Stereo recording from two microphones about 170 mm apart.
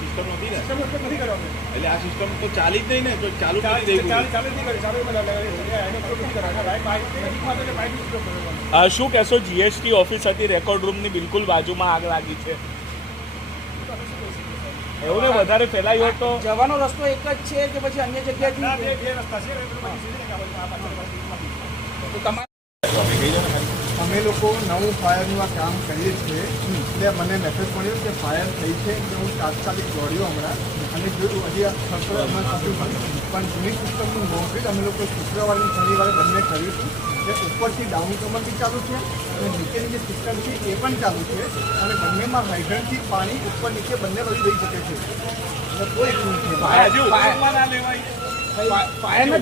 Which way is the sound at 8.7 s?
40° left (ahead or behind).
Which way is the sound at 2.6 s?
65° left (ahead or behind).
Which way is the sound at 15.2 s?
30° left (ahead or behind).